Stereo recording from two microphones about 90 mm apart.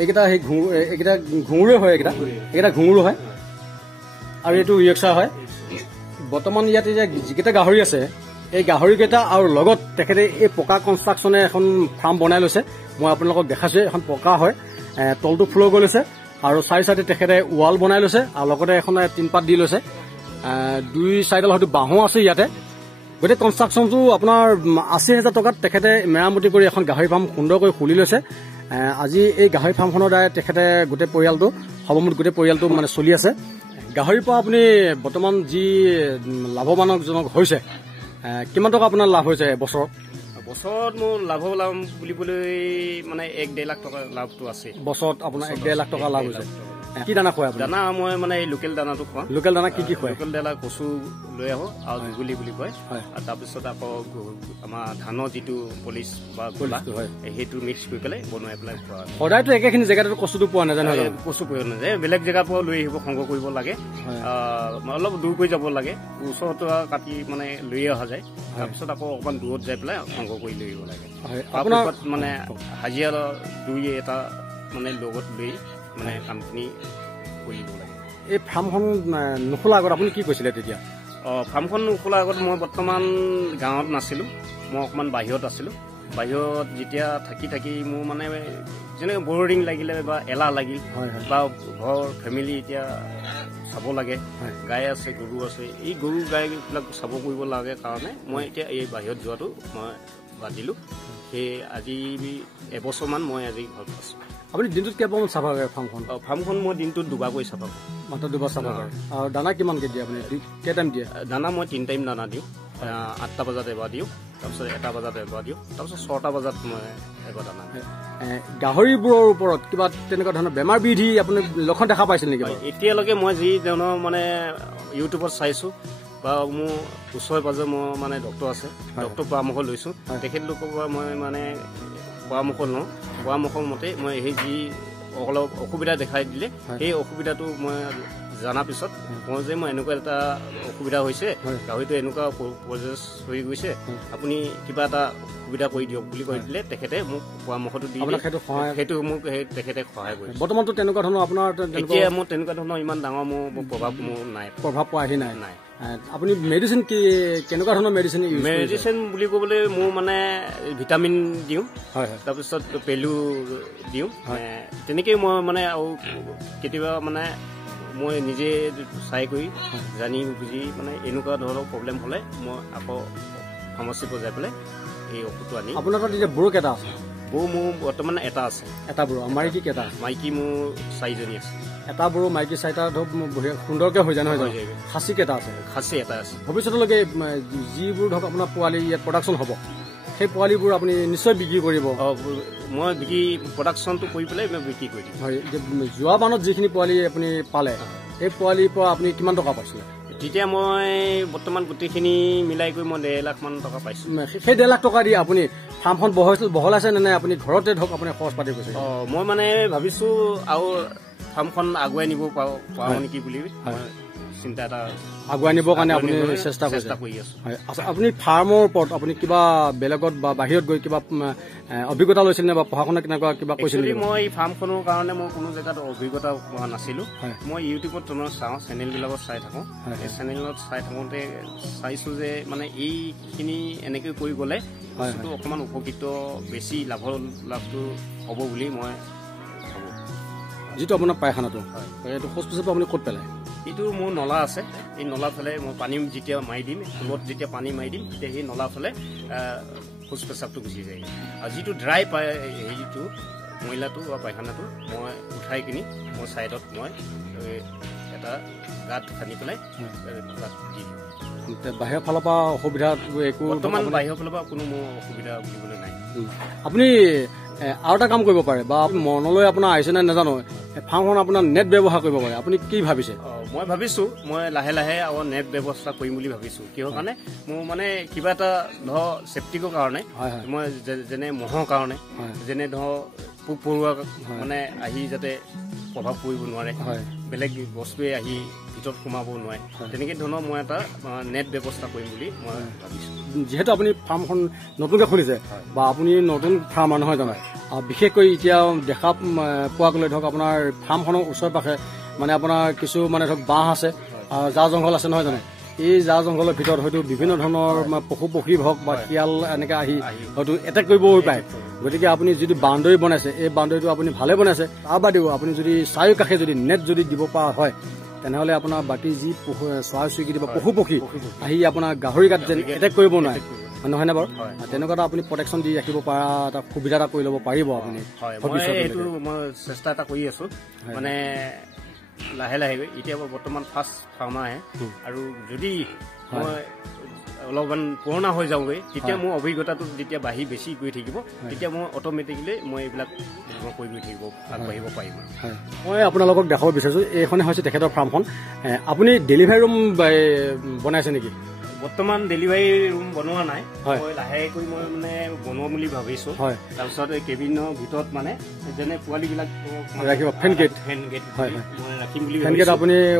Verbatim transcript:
এইকেইটা সেই এইকেইটা ঘুঙুৰে হয় এইকেইটা এইকেইটা ঘুঙুৰু হয় আৰু এইটো ইয়ৰ্কশ্বায়াৰ হয় বৰ্তমান ইয়াতে যে যিকেইটা গাহৰি আছে এই গাহৰিকেইটা আৰু লগত তেখেতে এই পকা কনষ্ট্ৰাকশ্যনে এখন ফাৰ্ম বনাই লৈছে মই আপোনালোকক দেখাইছো এখন পকা হয় তলটো ফ্ল' কৰি লৈছে আৰু চাৰি চাইডে তেখেতে ৱাল বনাই লৈছে আৰু লগতে এখন টিনপাত দি লৈছে দুই চাইডল হয়তো বাঁহো আছে ইয়াতে গোটেই কনষ্ট্ৰাকশ্যনটো আপোনাৰ আশী হাজাৰ টকাত তেখেতে মেৰামতি কৰি এখন গাহৰি ফাৰ্ম সুন্দৰকৈ খুলি লৈছে আজি এই গাহৰি ফাৰ্মখনৰ দ্বাৰা তেখেতে গোটেই পৰিয়ালটো সৰ্বমুঠ গোটেই পৰিয়ালটো মানে চলি আছে গাহৰিৰ পৰা আপুনি বৰ্তমান যি লাভৱানজনক হৈছে কিমান টকা আপোনাৰ লাভ হৈছে বছৰত বছৰত মোৰ লাভ লাভ বুলিবলৈ মানে এক ডেৰ লাখ টকা লাভটো আছে বছৰত আপোনাৰ এক ডেৰ লাখ টকা লাভ হৈছে কি দানা খুৱাই দানা মই মানে এই লোকেল দানাটো খুৱাওঁ লোকেল দানা কি কি খুৱাই লোকেল দানা কচু লৈ আহোঁ আৰু জুগুলি বুলি কয় আৰু তাৰপিছত আকৌ আমাৰ ধানৰ যিটো পলিচ বা গোলা সেইটো মিক্স কৰি পেলাই বনাই পেলাই খোৱা সদায়তো একেখিনি জেগাতো কচুটো পোৱা নাযায় নহয় কচু পোৱা নাযায় বেলেগ জেগাৰ পৰা লৈ আহিব সংগ্ৰহ কৰিব লাগে অলপ দূৰ কৰি যাব লাগে ওচৰতো কাটি মানে লৈ অহা যায় তাৰপিছত আকৌ অকণমান দূৰত যাই পেলাই সংগ্ৰহ কৰি লৈ আহিব লাগে আপোনাৰ মানে হাজিৰা দুই এটা মানে লগত লৈ মানে কামখিনি খুলিব লাগে এই ফাৰ্মখন নোখোলা আগত আপুনি কি কৈছিলে তেতিয়া অঁ ফাৰ্মখন নোখোলা আগত মই বৰ্তমান গাঁৱত নাছিলোঁ মই অকণমান বাহিৰত আছিলোঁ বাহিৰত যেতিয়া থাকি থাকি মোৰ মানে যেনেকৈ বৰিং লাগিলে বা এলাহ লাগিল বা ঘৰ ফেমিলি এতিয়া চাব লাগে গাই আছে গৰু আছে এই গৰু গাইবিলাক চাব কৰিব লাগে কাৰণে মই এতিয়া এই বাহিৰত যোৱাটো মই বাদ দিলোঁ সেই আজি এবছৰমান মই আজি ঘৰত আছোঁ আপুনি দিনটোত কেইবাৰমান চাফা কৰে ফাৰ্মখন ফাৰ্মখন মই দিনটোত দুবাৰকৈ চাফা কৰোঁ মাত্ৰ দুবাৰ চাফা কৰে আৰু দানা কিমানকৈ দিয়ে আপুনি কেই টাইম দিয়ে দানা মই তিনি টাইম দানা দিওঁ আঠটা বজাত এবাৰ দিওঁ তাৰপিছত এটা বজাত এবাৰ দিওঁ তাৰপিছত ছটা বজাত মই এবাৰ দানা গাহৰিবোৰৰ ওপৰত কিবা তেনেকুৱা ধৰণৰ বেমাৰ বিধি আপুনি লক্ষণ দেখা পাইছিল নেকি এতিয়ালৈকে মই যি ধৰণৰ মানে ইউটিউবত চাইছোঁ বা মোৰ ওচৰে পাজৰে মোৰ মানে ডক্টৰ আছে ডক্টৰ পৰামৰ্শ লৈছোঁ তেখেতলোকৰ পৰা মই মানে পৰামৰ্শ লওঁ পৰামৰ্শ মতে মই সেই যি অলপ অসুবিধা দেখাই দিলে সেই অসুবিধাটো মই জনাৰ পিছত কওঁ যে মই এনেকুৱা এটা অসুবিধা হৈছে গাহৰিটো এনেকুৱা প্ৰজেছ হৈ গৈছে আপুনি কিবা এটা সুবিধা কৰি দিয়ক বুলি কৈ দিলে তেখেতে মোক পৰামৰ্শটো দি সেইটো মোক তেখেতে সহায় কৰিছে বৰ্তমানতো তেনেকুৱা ধৰণৰ আপোনাৰ এতিয়া মোৰ তেনেকুৱা ধৰণৰ ইমান ডাঙৰ মোৰ প্ৰভাৱ মোৰ নাই প্ৰভাৱ পোৱা আহি নাই নাই আপুনি মেডিচিন কি কেনেকুৱা ধৰণৰ মেডিচিন মেডিচিন বুলি ক'বলৈ মোৰ মানে ভিটামিন দিওঁ তাৰপিছত পেলু দিওঁ তেনেকেই মই মানে আৰু কেতিয়াবা মানে মই নিজে চাই কৰি জানি বুজি মানে এনেকুৱা ধৰণৰ প্ৰব্লেম হ'লে মই আকৌ ফাৰ্মাচীত যাই পেলাই এই ঔষধটো আনি আপোনাৰ তাত এতিয়া বড়ো কেইটা আছে বড়ো মোৰ বৰ্তমান এটা আছে এটা বড়ো মাইকী কেইটা মাইকী মোৰ চাৰিজনী আছে এটা বড়ো মাইকী চাৰিটা ধৰক সুন্দৰকৈ হৈ যায় নহয় খাচী কেইটা আছে খাচী এটা আছে ভৱিষ্যতলৈকে যিবোৰ ধৰক আপোনাৰ পোৱালি ইয়াত প্ৰডাকশ্যন হ'ব সেই পোৱালিবোৰ আপুনি নিশ্চয় বিক্ৰী কৰিব মই বিক্ৰী প্ৰডাকশ্যনটো কৰি পেলাই মই বিক্ৰী কৰি দিম হয় যোৱা মানত যিখিনি পোৱালি আপুনি পালে সেই পোৱালিৰ পৰা আপুনি কিমান টকা পাইছিলে তেতিয়া মই বৰ্তমান গোটেইখিনি মিলাই কৰি মই ডেৰ লাখ মান টকা পাইছো। সেই ডেৰ লাখ টকা দি আপুনি ফাৰ্মখন বহলাইছে নে আপুনি ঘৰতে ধৰক আপুনি খৰচ পাতি কৰিছে? অ মই মানে ভাবিছো আৰু ফাৰ্মখন আগুৱাই নিব পাৰো নেকি বুলি চিন্তা এটা আগুৱাই নিবৰ কাৰণে আপুনি চেষ্টা কৰি আছো। আপুনি ফাৰ্মৰ ওপৰত আপুনি কিবা বেলেগত বা বাহিৰত গৈ কিবা অভিজ্ঞতা লৈছিল নে বা পঢ়া শুনা কেনেকুৱা কিবা কৈছিল? মই এই ফাৰ্মখনৰ কাৰণে মই কোনো জেগাত অভিজ্ঞতা পোৱা নাছিলো। মই ইউটিউবত তোমাৰ চাওঁ, চেনেল বিলাকত চাই থাকো। এই চেনেলত চাই থাকোতে চাইছো যে মানে এইখিনি এনেকৈ কৰি গলে বস্তুটো অকমান উপকৃত বেছি লাভ লাভটো হ'ব বুলি মই ভাবো। যিটো আপোনাৰ পায়খানাটো এইটো শৌচ পেচাব আপুনি ক'ত পেলায়? এইটো মোৰ নলা আছে, এই নলা ফালে মই পানী যেতিয়া মাৰি দিম, ফুলত যেতিয়া পানী মাৰি দিম তেতিয়া সেই নলা ফালে শৌচ পেচাবটো গুচি যায়। আৰু যিটো ড্ৰাই পায় হেৰিটো ময়লাটো বা পায়খানাটো মই উঠাই কিনি মোৰ ছাইডত মই এটা গাঁত খান্দি পেলাই তাত দি দিওঁ। বাহিৰৰ ফালৰ পৰা অসুবিধা একো বৰ্তমান বাহিৰৰ ফালৰ পৰা কোনো মোৰ অসুবিধা বুলিবলৈ নাই। আপুনি আৰু এটা কাম কৰিব পাৰে বা মনলৈ আপোনাৰ আহিছে নে নাজানো, ফাৰ্মখন আপোনাৰ নেট ব্যৱহাৰ কৰিব পাৰে। আপুনি কি ভাবিছে? মই ভাবিছো মই লাহে লাহে আৰু নেট ব্যৱস্থা কৰিম বুলি ভাবিছো। কিহৰ কাৰণে? মোৰ মানে কিবা এটা ধৰ চেফটিকৰ কাৰণে মই যেনে মহৰ কাৰণে যেনে ধৰ পোক পৰুৱা মানে আহি যাতে প্ৰভাৱ পৰিব নোৱাৰে, বেলেগ বস্তুৱে আহি ভিতৰত সোমাব নোৱাৰে, তেনেকে ধৰণৰ মই এটা নেট ব্যৱস্থা কৰিম বুলি মই ভাবিছো। যিহেতু আপুনি ফাৰ্মখন নতুনকে খুলিছে বা আপুনি নতুন ফাৰ্মাৰ নহয় জানো, বিশেষকৈ এতিয়া দেখা পোৱা গ'লে ধৰক আপোনাৰ ফাৰ্মখনৰ ওচৰে পাশে মানে আপোনাৰ কিছু মানে ধৰক বাঁহ আছে, জা জংঘল আছে নহয় জানো। এই জা জংঘলৰ ভিতৰত হয়তো বিভিন্ন ধৰণৰ পশু পক্ষী হওক বা শিয়াল এনেকে আহি হয়তো এটেক কৰিবও পাৰে। গতিকে আপুনি যদি বাউণ্ডেৰী বনাইছে এই বাউণ্ডেৰীটো আপুনি ভালে বনাইছে, তাৰ বাদেও আপুনি যদি চাৰিওকাষে যদি নেট যদি দিব পৰা হয় তেনেহলে আপোনাৰ বাকী যি চৰাই চিৰিকটি বা পশু পক্ষী আহি আপোনাৰ গাহৰি গাত যেন এটেক কৰিব নোৱাৰে নহয় নে বাৰু? তেনেকুৱা এটা আপুনি প্ৰটেকশ্যন দি ৰাখিব পৰা এটা সুবিধা এটা কৰি ল'ব পাৰিব আপুনি। এইটো মই চেষ্টা এটা কৰি আছো মানে লাহে লাহে। এতিয়া বৰ্তমান ফাৰ্ষ্ট ফাৰ্মাৰ আহে আৰু যদি মই অলপমান পুৰণা হৈ যাওঁগৈ তেতিয়া মোৰ অভিজ্ঞতাটো যেতিয়া বাঢ়ি বেছি গৈ থাকিব তেতিয়া মই অট'মেটিকেলি মই এইবিলাক কৰি গৈ থাকিব আগবাঢ়িব পাৰিম। মই আপোনালোকক দেখাব বিচাৰিছো এইখনে হৈছে তেখেতৰ ফাৰ্মখন। আপুনি ডেলিভাৰী ৰুম বনাইছে নেকি? বৰ্তমান ডেলিভাৰী ৰুম বনোৱা নাই, মই লাহেকৈ মই মানে বনোৱা বুলি ভাবিছো। তাৰপিছত কেবিনৰ ভিতৰত মানে যেনে পোৱালিবিলাক ৰাখিব ফেন গেট ফেন গেট মই ৰাখিম বুলি ভাবিছো।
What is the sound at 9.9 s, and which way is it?
Speech, 25° right (ahead or behind).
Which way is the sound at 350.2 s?
15° right (ahead or behind).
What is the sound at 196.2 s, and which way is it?
Music, 50° left (ahead or behind).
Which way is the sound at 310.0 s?
Centre (ahead or behind).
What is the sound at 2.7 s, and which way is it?
Speech, centre (ahead or behind).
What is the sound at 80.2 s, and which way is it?
A man's voice, 10° right (ahead or behind).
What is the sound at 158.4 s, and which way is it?
Speech, 5° left (ahead or behind).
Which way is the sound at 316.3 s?
25° right (ahead or behind).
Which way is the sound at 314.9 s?
35° right (ahead or behind).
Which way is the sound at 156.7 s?
60° left (ahead or behind).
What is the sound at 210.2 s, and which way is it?
Speech, 5° left (ahead or behind).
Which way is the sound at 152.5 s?
20° left (ahead or behind).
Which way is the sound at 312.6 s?
5° right (ahead or behind).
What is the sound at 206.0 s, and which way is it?
Speech, 5° left (ahead or behind).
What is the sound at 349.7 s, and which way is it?
Speech, 5° right (ahead or behind).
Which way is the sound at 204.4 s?
45° left (ahead or behind).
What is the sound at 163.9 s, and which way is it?
Speech, 15° left (ahead or behind).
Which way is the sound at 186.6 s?
45° left (ahead or behind).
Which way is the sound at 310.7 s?
15° right (ahead or behind).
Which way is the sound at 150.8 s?
45° left (ahead or behind).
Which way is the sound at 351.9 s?
20° left (ahead or behind).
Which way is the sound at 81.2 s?
Centre (ahead or behind).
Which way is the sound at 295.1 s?
35° right (ahead or behind).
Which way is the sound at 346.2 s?
20° right (ahead or behind).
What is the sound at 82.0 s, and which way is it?
Speech, 30° left (ahead or behind).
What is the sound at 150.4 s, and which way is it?
Speech, 60° left (ahead or behind).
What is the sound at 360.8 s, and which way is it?
Speech, 5° right (ahead or behind).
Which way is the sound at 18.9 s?
30° right (ahead or behind).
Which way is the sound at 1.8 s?
20° right (ahead or behind).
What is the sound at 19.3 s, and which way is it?
Speech, 10° right (ahead or behind).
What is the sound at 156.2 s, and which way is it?
Speech, 45° left (ahead or behind).